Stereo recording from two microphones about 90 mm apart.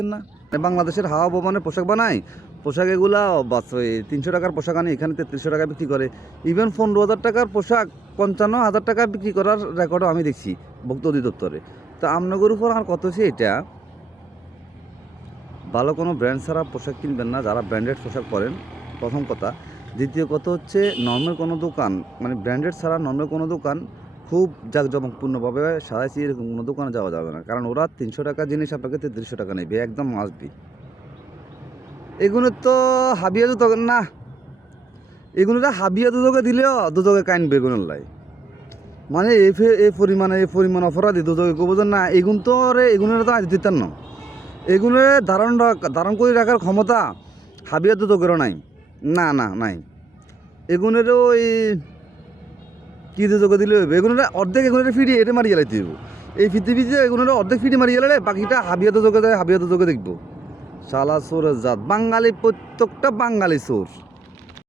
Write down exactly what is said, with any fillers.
না বাংলাদেশের হাওয়া ভবনে পোশাক বানায়, পোশাক এগুলা বাস তিনশো টাকার পোশাক আনি এখানে তেত্রিশশো টাকা বিক্রি করে। ইভেন পনেরো হাজার টাকার পোশাক পঞ্চান্ন হাজার টাকা বিক্রি করার রেকর্ডও আমি দেখছি ভোক্তা অধিদপ্তরে। তো আমনগর উপর আর কত হচ্ছে এটা, ভালো কোনো ব্র্যান্ড ছাড়া পোশাক কিনবেন না যারা ব্র্যান্ডেড পোশাক পরেন, প্রথম কথা। দ্বিতীয় কথা হচ্ছে নর্মাল কোনো দোকান মানে ব্র্যান্ডেড ছাড়া নর্মাল কোনো দোকান খুব জাঁকজমকপূর্ণভাবে সাজাইছি এরকম কোনো দোকানে যাওয়া যাবে না, কারণ ওরা তিনশো টাকা জিনিস আপনাকে তেত্রিশশো টাকা নেবে, একদম মাস্ট বি। এগুলো তো হাবিয়া দুধ না, এগুলো তো হাবিয়া দুধকে দিলেও দুধকে কাইনবে এগুলোর লাই, মানে এই পরিমাণে এই পরিমাণ অপরাধী দুধকে কব না, এগুন তো এগুলোর তো আজ দিতেন না, এগুলোর ধারণ ধারণ করে রাখার ক্ষমতা হাবিয়া দুধকেরও নাই, না না নাই। এগুলোরও ওই কী দুধকে দিলে হইবে, এগুলোর অর্ধেক এগুলোর ফিরি এটা মারি গেলাইতে হইব, এই পৃথিবীতে এগুলোর অর্ধেক ফিরি মারি গেলে বাকিটা হাবিয়া দুধকে যায়, হাবিয়া দুধকে দেখবো। শালা চোরের জাত, বাঙালি প্রত্যেকটা বাঙালি চোর।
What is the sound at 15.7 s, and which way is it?
Speech, 30° left (ahead or behind).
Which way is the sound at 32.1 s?
40° left (ahead or behind).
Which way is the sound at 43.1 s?
35° left (ahead or behind).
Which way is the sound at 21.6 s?
35° left (ahead or behind).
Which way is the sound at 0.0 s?
45° left (ahead or behind).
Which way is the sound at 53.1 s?
40° left (ahead or behind).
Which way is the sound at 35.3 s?
35° left (ahead or behind).